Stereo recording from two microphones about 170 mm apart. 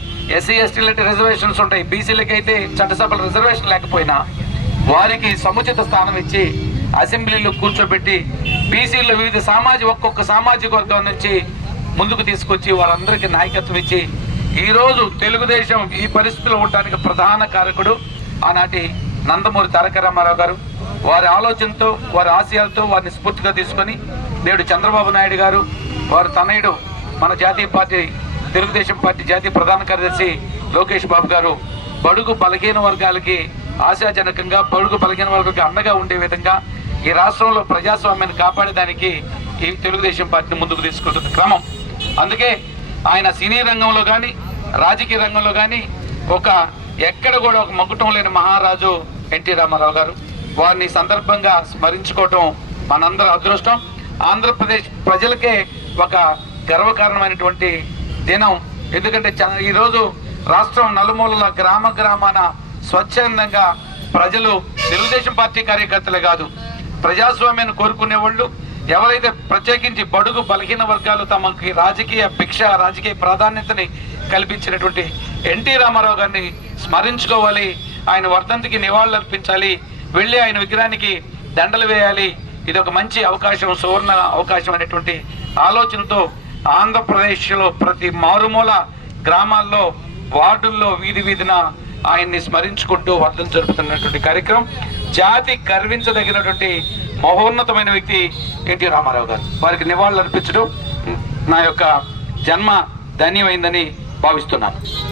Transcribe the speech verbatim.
SC ఎస్టీలకి reservations ఉంటాయి, బీసీలకి అయితే చట్టసభల రిజర్వేషన్ లేకపోయినా వారికి సముచిత స్థానం ఇచ్చి అసెంబ్లీలో కూర్చోబెట్టి బీసీలో వివిధ సామాజిక ఒక్కొక్క సామాజిక వర్గం నుంచి ముందుకు తీసుకొచ్చి వారందరికీ నాయకత్వం ఇచ్చి ఈరోజు తెలుగుదేశం ఈ పరిస్థితిలో ఉండడానికి ప్రధాన కారకుడు ఆనాటి నందమూరి తారక రామారావు గారు. వారి ఆలోచనతో వారి ఆశయాలతో వారిని స్ఫూర్తిగా తీసుకొని నేడు చంద్రబాబు నాయుడు గారు వారి తనయుడు మన జాతీయ పార్టీ తెలుగుదేశం పార్టీ జాతీయ ప్రధాన కార్యదర్శి లోకేష్ బాబు గారు బడుగు బలహీన వర్గాలకి ఆశాజనకంగా బడుగు బలహీన వర్గాలకు అండగా ఉండే విధంగా ఈ రాష్ట్రంలో ప్రజాస్వామ్యాన్ని కాపాడేదానికి ఈ తెలుగుదేశం పార్టీని ముందుకు తీసుకుంటున్న క్రమం. అందుకే ఆయన సినీ రంగంలో కానీ రాజకీయ రంగంలో కానీ ఒక ఎక్కడ కూడా ఒక మకుటం లేని మహారాజు ఎన్టీ రామారావు గారు. వారిని సందర్భంగా స్మరించుకోవటం మనందరి అదృష్టం. ఆంధ్రప్రదేశ్ ప్రజలకే ఒక గర్వకారణమైనటువంటి దినం. ఎందుకంటే ఈరోజు రాష్ట్రం నలుమూలల గ్రామ గ్రామాన స్వచ్ఛందంగా ప్రజలు తెలుగుదేశం పార్టీ కార్యకర్తలే కాదు, ప్రజాస్వామ్యాన్ని కోరుకునే వాళ్ళు ఎవరైతే ప్రత్యేకించి బడుగు బలహీన వర్గాలు తమకి రాజకీయ భిక్ష రాజకీయ ప్రాధాన్యతని కల్పించినటువంటి ఎన్టీ రామారావు గారిని స్మరించుకోవాలి, ఆయన వర్ధంతికి నివాళులు అర్పించాలి, వెళ్ళి ఆయన విగ్రహానికి దండలు వేయాలి. ఇది ఒక మంచి అవకాశం, సువర్ణ అవకాశం అనేటువంటి ఆలోచనతో ఆంధ్రప్రదేశ్లో ప్రతి మారుమూల గ్రామాల్లో వార్డుల్లో వీధి వీధిన ఆయన్ని స్మరించుకుంటూ వర్ధంతి జరుపుతున్నటువంటి కార్యక్రమం. జాతి గర్వించదగినటువంటి మహోన్నతమైన వ్యక్తి ఎన్టీ రామారావు గారు. వారికి నివాళులు అర్పించడం నా యొక్క జన్మ ధన్యమైందని భావిస్తున్నాను.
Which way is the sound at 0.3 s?
60° left (ahead or behind).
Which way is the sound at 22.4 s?
50° left (ahead or behind).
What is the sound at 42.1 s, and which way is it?
A man's voice, 50° left (ahead or behind).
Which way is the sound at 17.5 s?
50° left (ahead or behind).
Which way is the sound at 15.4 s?
55° left (ahead or behind).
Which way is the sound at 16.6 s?
40° left (ahead or behind).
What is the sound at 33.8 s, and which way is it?
A man's voice, 40° left (ahead or behind).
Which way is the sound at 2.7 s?
40° left (ahead or behind).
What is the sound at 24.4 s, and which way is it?
A man's voice, 45° left (ahead or behind).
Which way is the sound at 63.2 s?
60° left (ahead or behind).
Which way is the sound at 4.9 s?
60° left (ahead or behind).